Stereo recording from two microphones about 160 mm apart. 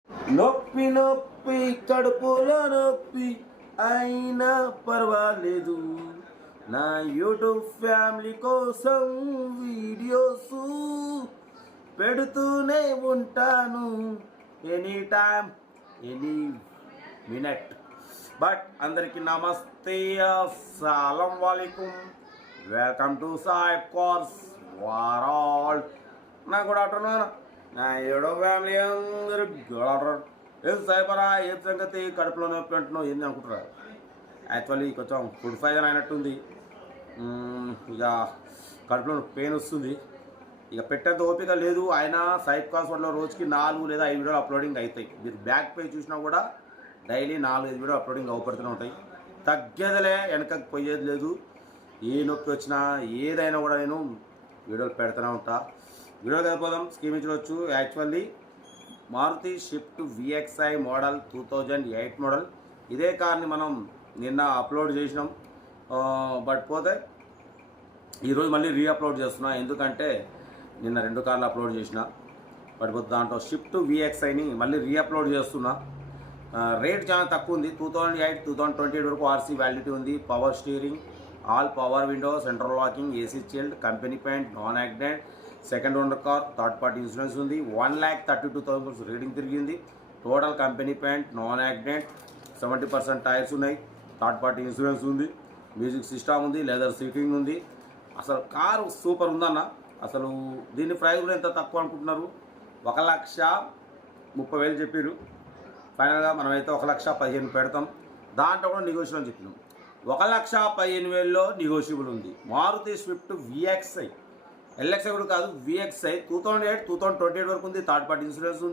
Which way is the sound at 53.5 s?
20° left (ahead or behind).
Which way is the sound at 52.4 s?
20° left (ahead or behind).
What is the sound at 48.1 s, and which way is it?
A man's voice, 15° left (ahead or behind).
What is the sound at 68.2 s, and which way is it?
A man's voice, 25° left (ahead or behind).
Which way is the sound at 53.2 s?
35° left (ahead or behind).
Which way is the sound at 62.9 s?
20° left (ahead or behind).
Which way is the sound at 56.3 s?
35° left (ahead or behind).